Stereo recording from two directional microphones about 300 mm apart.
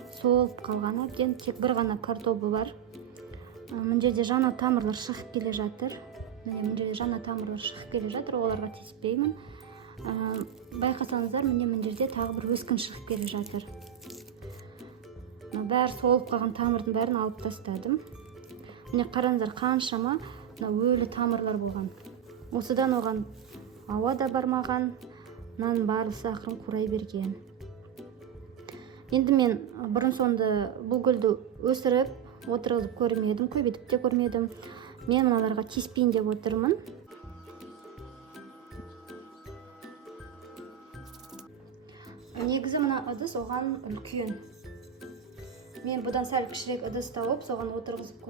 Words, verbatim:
солып қалған екен. Тек бір ғана картобы бар. Мына жерде жаңа тамырлар шығып келе жатыр. Міне мына жерде жаңа тамырлар шығып келе жатыр. Оларға тиіспеймін. Байқасаңыздар, міне мына жерде тағы бір өскін шығып келе жатыр. Бәрі солып қалған тамырдың бәрін алып тастадым. Міне қараңыздар, қаншама өлі тамырлар болған. Осыдан оған ауа да бармаған, мынаның барлысы ақырын қурай берген. Енді мен бұрын соңды бұл гүлді өсіріп, отырғызып көрмедім, көбейтіп те көрмедім. Мен мыналарға тиіспейін деп отырмын. Негізі мына ыдыс оған үлкен. Мен бұдан сәл кішірек ыдыс тауып, соған отырғызып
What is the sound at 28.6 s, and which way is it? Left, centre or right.
A woman's voice, centre.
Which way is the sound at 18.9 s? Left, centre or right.
Centre.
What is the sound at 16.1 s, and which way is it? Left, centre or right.
A woman's voice, centre.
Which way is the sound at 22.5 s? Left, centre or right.
Centre.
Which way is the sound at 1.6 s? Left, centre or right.
Centre.